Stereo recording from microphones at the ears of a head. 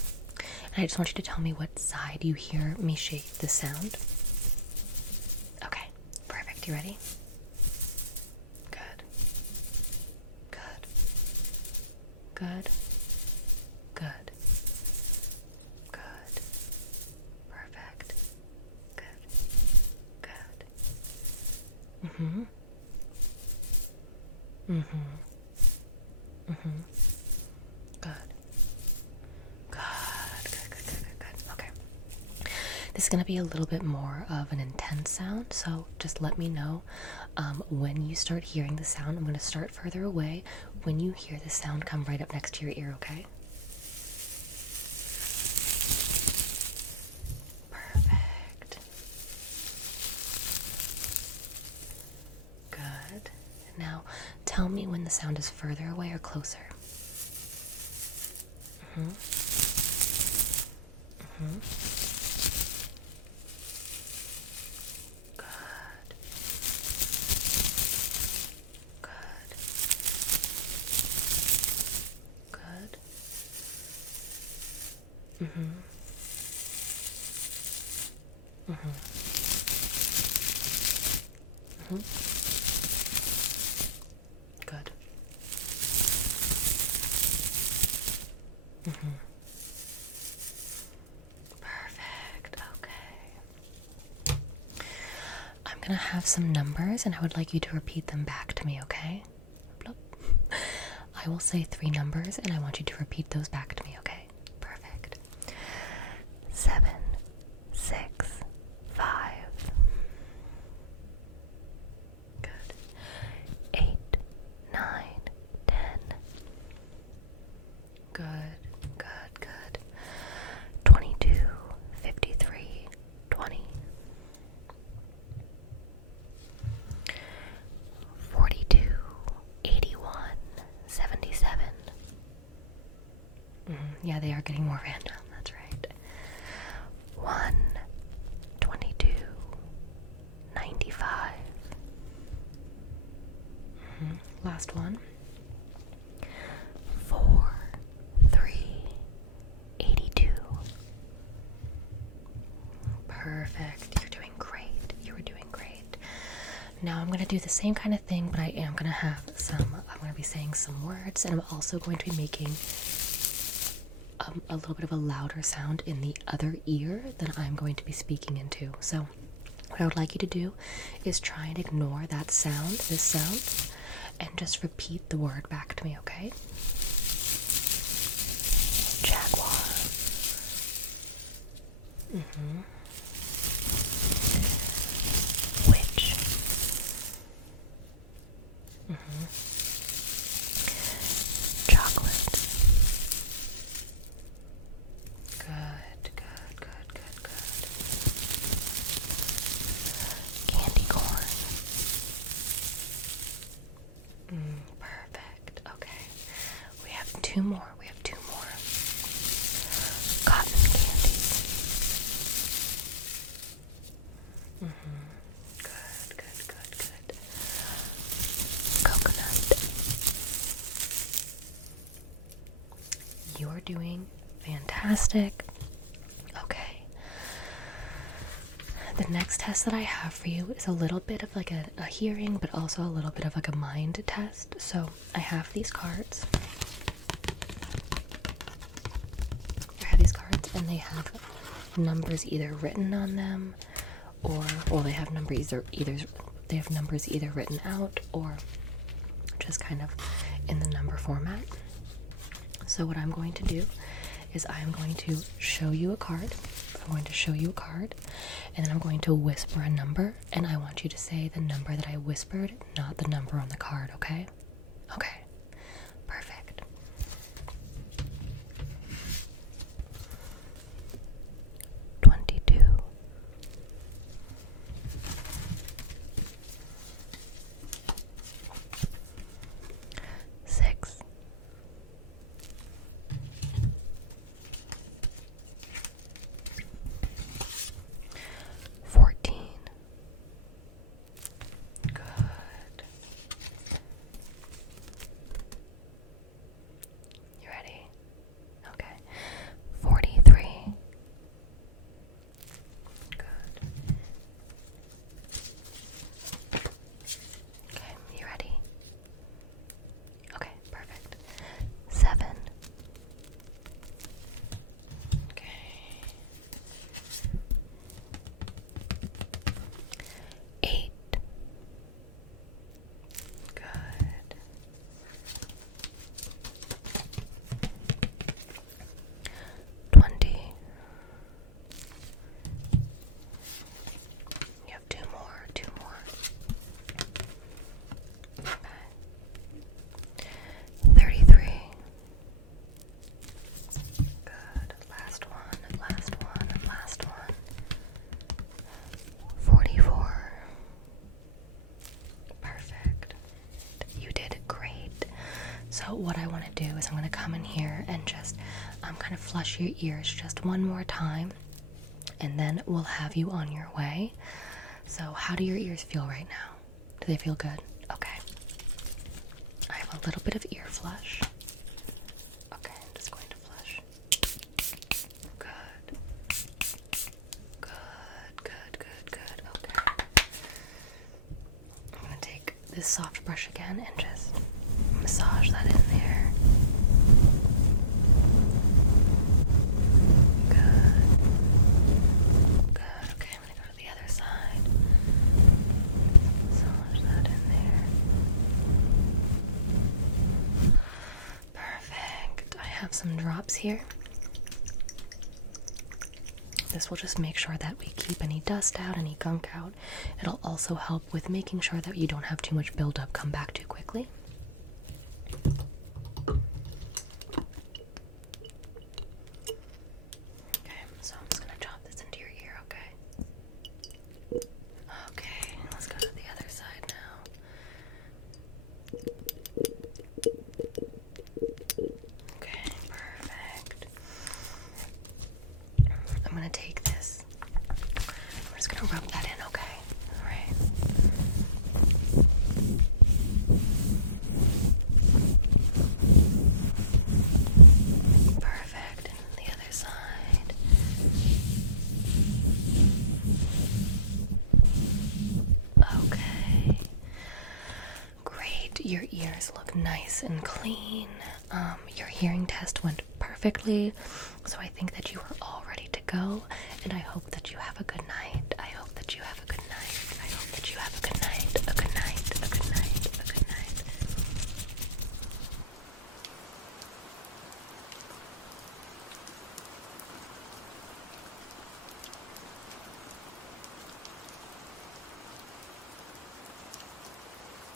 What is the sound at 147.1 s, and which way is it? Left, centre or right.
Whispering, left.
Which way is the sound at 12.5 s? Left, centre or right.
Left.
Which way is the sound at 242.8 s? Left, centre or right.
Left.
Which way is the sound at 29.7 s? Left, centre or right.
Centre.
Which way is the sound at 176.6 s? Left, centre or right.
Left.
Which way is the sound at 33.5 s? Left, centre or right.
Centre.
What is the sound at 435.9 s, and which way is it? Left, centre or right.
Whispering, centre.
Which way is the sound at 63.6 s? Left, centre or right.
Left.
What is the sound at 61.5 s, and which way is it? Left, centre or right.
Crumpling, left.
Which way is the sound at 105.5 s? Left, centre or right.
Right.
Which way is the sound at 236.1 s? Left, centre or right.
Centre.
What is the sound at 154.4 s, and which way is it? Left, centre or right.
Whispering, centre.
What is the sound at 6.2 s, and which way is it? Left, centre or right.
Whispering, centre.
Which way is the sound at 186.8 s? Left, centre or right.
Right.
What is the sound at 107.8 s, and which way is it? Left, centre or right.
Whispering, right.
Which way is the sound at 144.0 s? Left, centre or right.
Left.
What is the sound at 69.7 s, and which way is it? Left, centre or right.
Crumpling, right.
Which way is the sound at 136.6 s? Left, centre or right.
Right.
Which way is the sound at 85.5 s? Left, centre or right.
Right.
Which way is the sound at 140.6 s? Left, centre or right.
Right.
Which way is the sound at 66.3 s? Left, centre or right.
Left.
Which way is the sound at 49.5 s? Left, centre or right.
Left.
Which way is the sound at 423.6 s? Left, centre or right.
Right.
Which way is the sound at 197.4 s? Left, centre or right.
Right.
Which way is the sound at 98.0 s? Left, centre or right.
Centre.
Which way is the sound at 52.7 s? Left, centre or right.
Centre.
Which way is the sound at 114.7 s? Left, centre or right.
Left.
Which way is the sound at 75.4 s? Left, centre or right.
Left.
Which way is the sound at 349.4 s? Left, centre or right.
Right.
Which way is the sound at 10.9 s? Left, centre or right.
Left.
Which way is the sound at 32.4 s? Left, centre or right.
Left.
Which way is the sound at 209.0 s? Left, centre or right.
Left.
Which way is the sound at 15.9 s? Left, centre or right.
Centre.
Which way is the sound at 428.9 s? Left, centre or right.
Left.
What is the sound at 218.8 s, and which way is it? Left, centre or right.
Whispering, left.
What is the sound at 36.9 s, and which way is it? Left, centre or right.
Speech, centre.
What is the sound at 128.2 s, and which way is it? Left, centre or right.
Whispering, left.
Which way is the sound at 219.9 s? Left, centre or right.
Right.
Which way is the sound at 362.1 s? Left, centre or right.
Left.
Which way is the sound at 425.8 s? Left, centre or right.
Left.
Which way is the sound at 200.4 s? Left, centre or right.
Left.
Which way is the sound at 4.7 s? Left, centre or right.
Left.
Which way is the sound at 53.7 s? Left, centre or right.
Left.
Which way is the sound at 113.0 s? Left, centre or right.
Left.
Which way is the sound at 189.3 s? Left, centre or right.
Left.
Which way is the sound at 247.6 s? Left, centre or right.
Left.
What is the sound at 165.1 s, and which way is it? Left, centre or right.
Speech, centre.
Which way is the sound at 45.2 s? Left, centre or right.
Right.